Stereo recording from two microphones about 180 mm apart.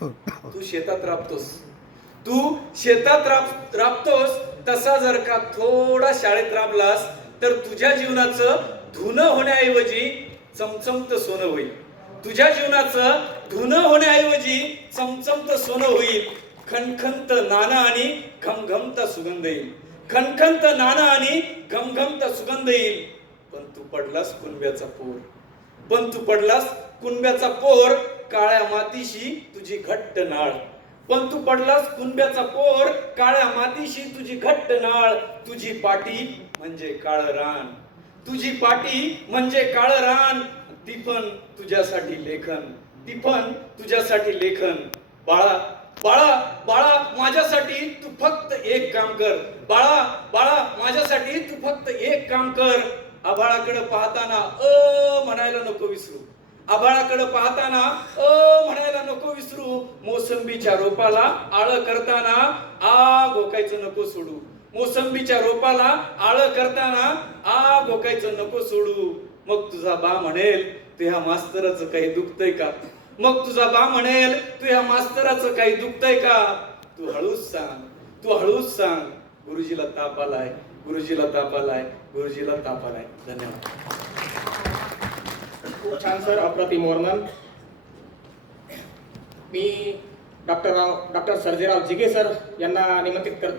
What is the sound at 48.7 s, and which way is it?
A man's voice, 55° right (ahead or behind).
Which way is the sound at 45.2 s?
55° right (ahead or behind).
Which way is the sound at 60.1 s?
55° right (ahead or behind).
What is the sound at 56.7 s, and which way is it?
A man's voice, 50° right (ahead or behind).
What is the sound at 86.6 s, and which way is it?
A man's voice, 50° right (ahead or behind).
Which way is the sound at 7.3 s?
55° right (ahead or behind).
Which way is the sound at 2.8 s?
55° right (ahead or behind).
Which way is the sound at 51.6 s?
55° right (ahead or behind).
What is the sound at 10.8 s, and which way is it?
A man's voice, 65° right (ahead or behind).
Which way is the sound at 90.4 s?
45° right (ahead or behind).